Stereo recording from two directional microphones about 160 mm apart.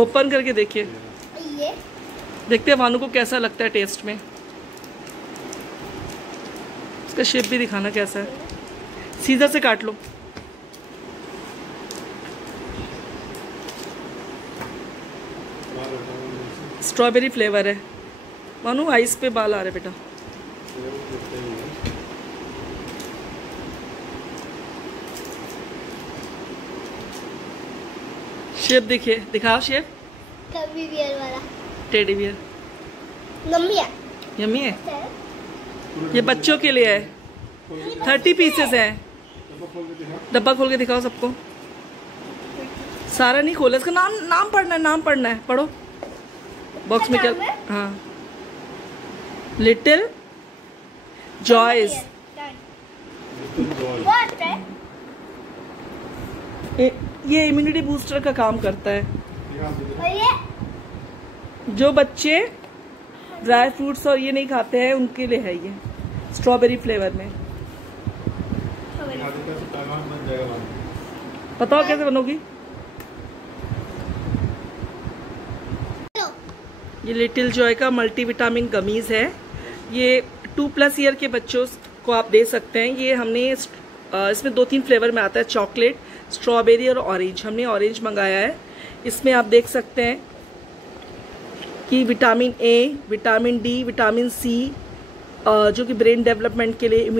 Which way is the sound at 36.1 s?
15° left (ahead or behind).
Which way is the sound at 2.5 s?
5° left (ahead or behind).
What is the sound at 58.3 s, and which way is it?
Speech, 5° right (ahead or behind).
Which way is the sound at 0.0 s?
10° left (ahead or behind).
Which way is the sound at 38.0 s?
20° left (ahead or behind).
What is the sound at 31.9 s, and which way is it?
Speech, 10° left (ahead or behind).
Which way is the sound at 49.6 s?
25° left (ahead or behind).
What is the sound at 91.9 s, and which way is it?
Speech, 10° left (ahead or behind).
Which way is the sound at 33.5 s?
Centre (ahead or behind).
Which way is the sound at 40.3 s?
20° left (ahead or behind).